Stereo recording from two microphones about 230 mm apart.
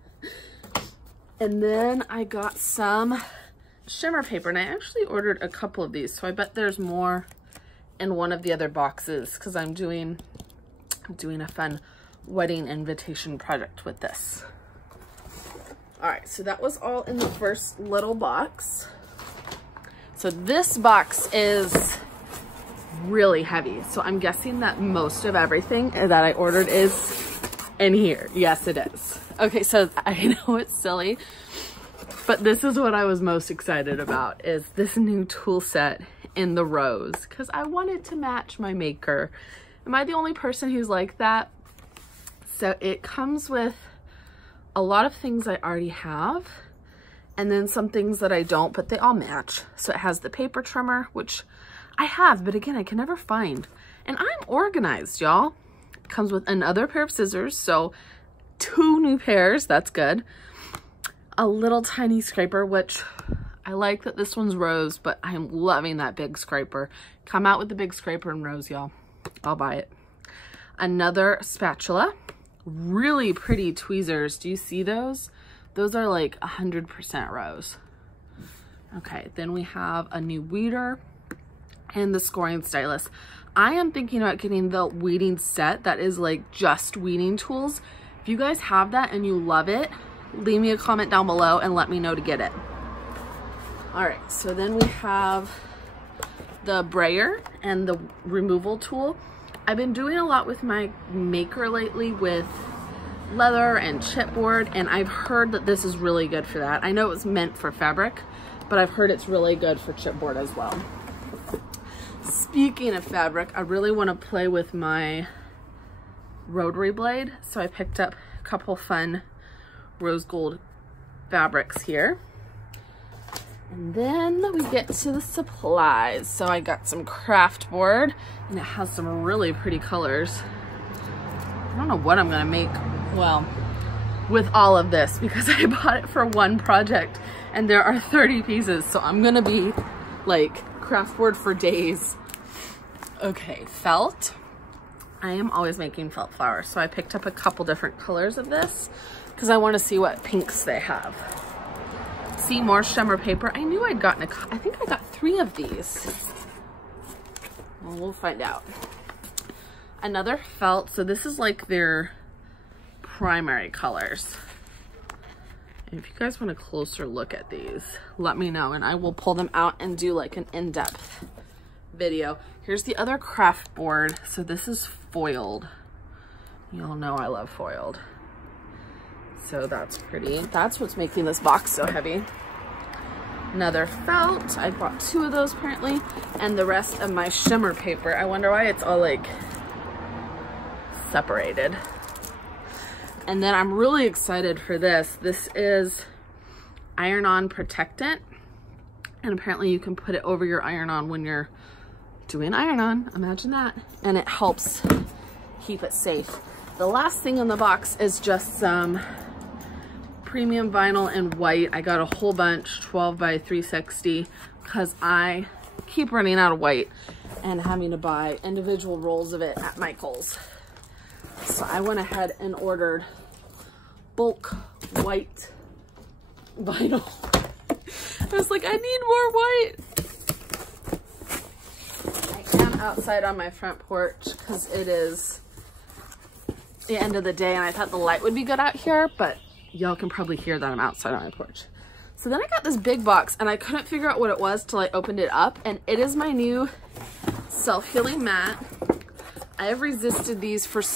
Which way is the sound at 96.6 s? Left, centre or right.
Centre.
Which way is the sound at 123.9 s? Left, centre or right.
Centre.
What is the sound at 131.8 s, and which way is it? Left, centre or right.
Speech, centre.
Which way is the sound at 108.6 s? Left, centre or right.
Centre.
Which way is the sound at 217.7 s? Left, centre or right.
Centre.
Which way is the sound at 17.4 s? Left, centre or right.
Centre.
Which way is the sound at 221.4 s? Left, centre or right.
Centre.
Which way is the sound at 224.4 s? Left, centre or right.
Centre.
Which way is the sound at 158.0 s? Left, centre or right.
Centre.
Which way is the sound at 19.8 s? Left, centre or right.
Centre.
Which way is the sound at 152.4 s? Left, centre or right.
Centre.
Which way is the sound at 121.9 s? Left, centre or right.
Centre.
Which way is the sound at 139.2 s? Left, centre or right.
Centre.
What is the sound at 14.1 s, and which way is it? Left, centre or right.
Speech, centre.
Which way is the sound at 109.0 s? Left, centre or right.
Left.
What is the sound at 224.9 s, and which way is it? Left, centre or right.
Speech, centre.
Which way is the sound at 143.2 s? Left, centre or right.
Centre.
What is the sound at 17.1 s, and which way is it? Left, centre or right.
Speech, centre.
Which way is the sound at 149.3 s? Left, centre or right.
Centre.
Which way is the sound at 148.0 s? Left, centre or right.
Right.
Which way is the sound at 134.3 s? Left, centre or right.
Centre.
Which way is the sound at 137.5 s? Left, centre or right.
Centre.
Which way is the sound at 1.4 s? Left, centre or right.
Centre.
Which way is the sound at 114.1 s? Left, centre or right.
Centre.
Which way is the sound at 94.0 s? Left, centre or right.
Centre.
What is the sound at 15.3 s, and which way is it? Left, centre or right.
Zipper, centre.